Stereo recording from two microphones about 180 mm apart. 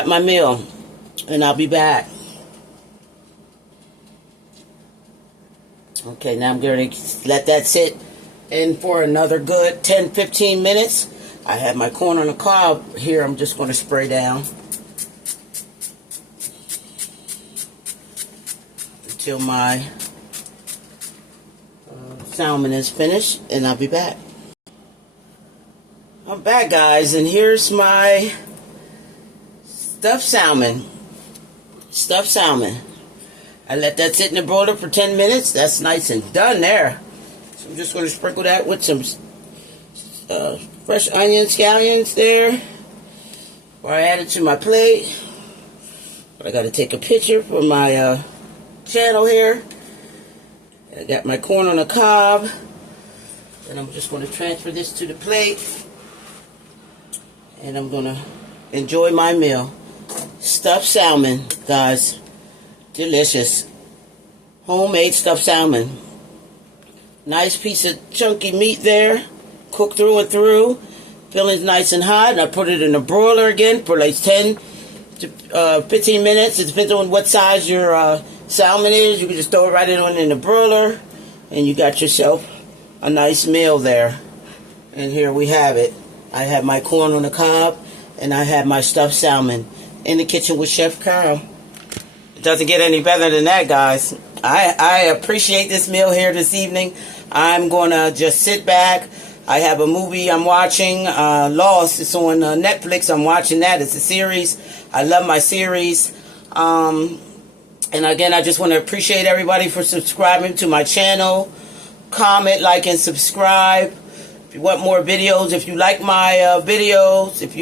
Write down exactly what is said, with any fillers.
my meal, and I'll be back. Okay, now I'm going to let that sit in for another good ten to fifteen minutes. I have my corn on the cob here. I'm just going to spray down until my uh, salmon is finished, and I'll be back. I'm back, guys, and here's my stuffed salmon. Stuffed salmon. I let that sit in the broiler for ten minutes. That's nice and done there. So I'm just going to sprinkle that with some uh, fresh onion scallions there. Before I add it to my plate. But I got to take a picture for my uh, channel here. I got my corn on the cob. And I'm just going to transfer this to the plate. And I'm going to enjoy my meal. Stuffed salmon, guys. Delicious. Homemade stuffed salmon. Nice piece of chunky meat there. Cooked through and through. Filling's nice and hot. And I put it in the broiler again for like ten to fifteen minutes. It depends on what size your uh, salmon is. You can just throw it right in, in the broiler. And you got yourself a nice meal there. And here we have it. I have my corn on the cob. And I have my stuffed salmon in the kitchen with Chef Carl. It doesn't get any better than that, guys. I, I appreciate this meal here this evening. I'm going to just sit back. I have a movie I'm watching, uh, Lost. It's on uh, Netflix. I'm watching that. It's a series. I love my series. Um, and again, I just want to appreciate everybody for subscribing to my channel. Comment, like, and subscribe. If you want more videos, if you like my uh, videos, if you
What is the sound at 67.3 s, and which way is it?
Speech, 35° right (ahead or behind).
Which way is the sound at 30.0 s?
45° right (ahead or behind).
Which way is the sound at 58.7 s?
40° right (ahead or behind).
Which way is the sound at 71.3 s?
35° right (ahead or behind).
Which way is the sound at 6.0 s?
35° right (ahead or behind).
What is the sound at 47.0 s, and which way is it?
Speech, 45° right (ahead or behind).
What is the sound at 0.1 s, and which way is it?
Speech, 35° right (ahead or behind).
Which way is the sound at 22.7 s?
40° right (ahead or behind).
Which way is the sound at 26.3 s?
45° right (ahead or behind).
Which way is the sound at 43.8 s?
45° right (ahead or behind).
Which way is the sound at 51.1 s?
50° right (ahead or behind).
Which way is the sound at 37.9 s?
45° right (ahead or behind).